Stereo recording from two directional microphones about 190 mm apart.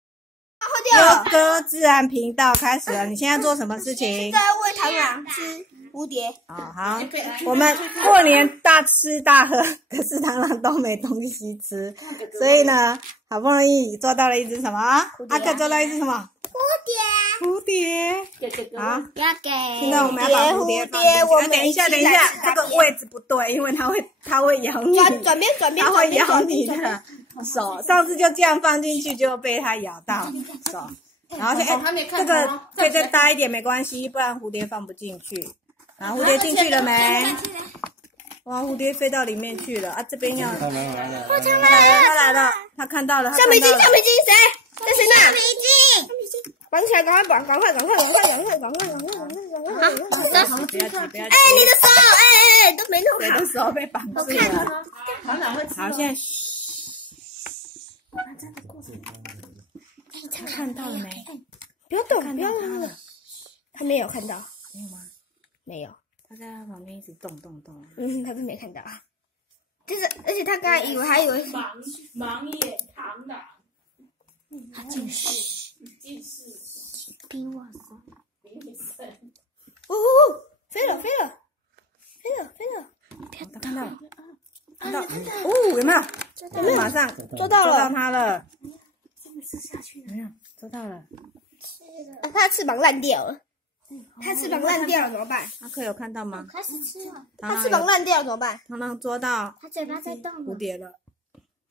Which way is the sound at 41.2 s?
50° right (ahead or behind).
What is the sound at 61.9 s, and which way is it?
Speech, 40° left (ahead or behind).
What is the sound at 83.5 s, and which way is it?
A child's voice, 10° left (ahead or behind).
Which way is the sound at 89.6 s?
30° left (ahead or behind).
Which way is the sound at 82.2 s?
40° left (ahead or behind).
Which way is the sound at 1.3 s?
Centre (ahead or behind).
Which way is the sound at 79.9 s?
25° left (ahead or behind).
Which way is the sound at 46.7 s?
45° left (ahead or behind).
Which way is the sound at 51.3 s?
50° left (ahead or behind).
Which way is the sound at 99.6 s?
35° right (ahead or behind).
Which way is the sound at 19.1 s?
25° right (ahead or behind).